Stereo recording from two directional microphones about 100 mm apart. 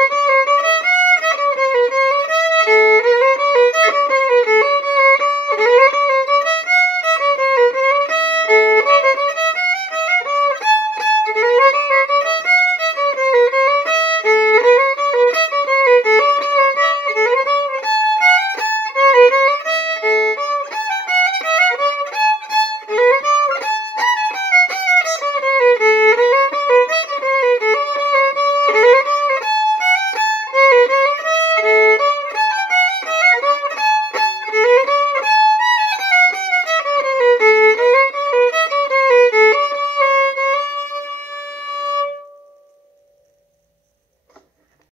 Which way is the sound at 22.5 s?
15° left (ahead or behind).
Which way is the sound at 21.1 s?
15° left (ahead or behind).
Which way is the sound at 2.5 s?
15° left (ahead or behind).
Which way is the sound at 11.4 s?
10° left (ahead or behind).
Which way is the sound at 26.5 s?
20° left (ahead or behind).